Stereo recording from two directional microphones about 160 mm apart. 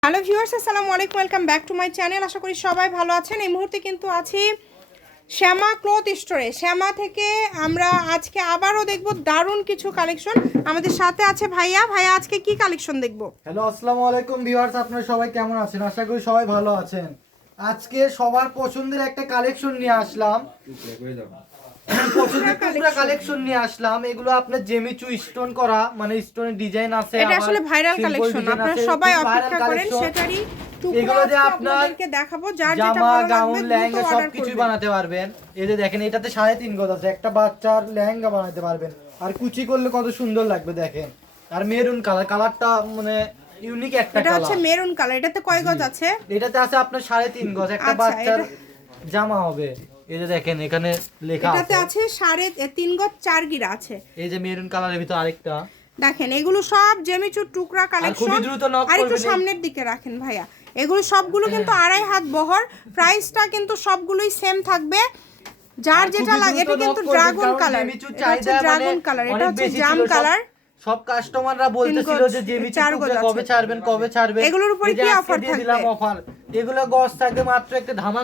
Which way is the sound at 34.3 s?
5° right (ahead or behind).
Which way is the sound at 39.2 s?
15° right (ahead or behind).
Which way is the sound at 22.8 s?
5° right (ahead or behind).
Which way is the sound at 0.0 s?
Centre (ahead or behind).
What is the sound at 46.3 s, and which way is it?
Speech, 15° right (ahead or behind).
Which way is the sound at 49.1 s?
15° right (ahead or behind).